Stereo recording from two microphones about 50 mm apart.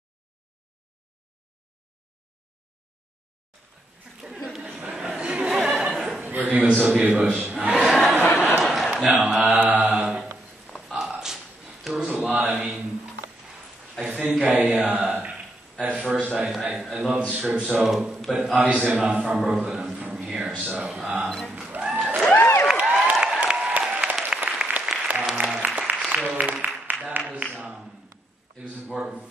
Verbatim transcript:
Working with Sophia Bush. No, uh, uh, there was a lot. I mean, I think I, uh, at first, I, I, I loved the script, so, but obviously I'm not from Brooklyn, I'm from here, so. Um, uh, so that was, um, it was important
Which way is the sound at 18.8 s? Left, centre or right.
Right.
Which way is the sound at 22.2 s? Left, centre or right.
Left.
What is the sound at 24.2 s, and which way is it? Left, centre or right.
Applause, right.